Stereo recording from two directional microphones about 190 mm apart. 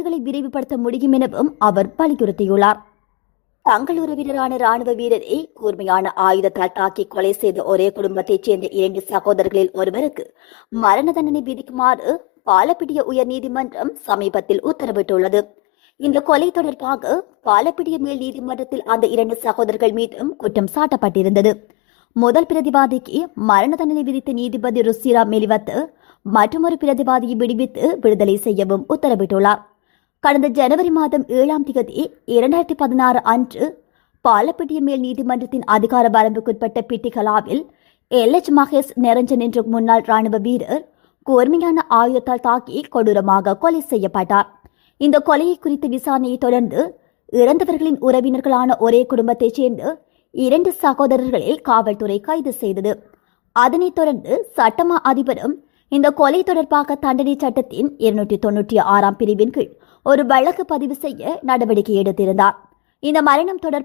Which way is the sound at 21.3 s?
30° left (ahead or behind).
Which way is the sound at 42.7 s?
25° left (ahead or behind).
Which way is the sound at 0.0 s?
25° left (ahead or behind).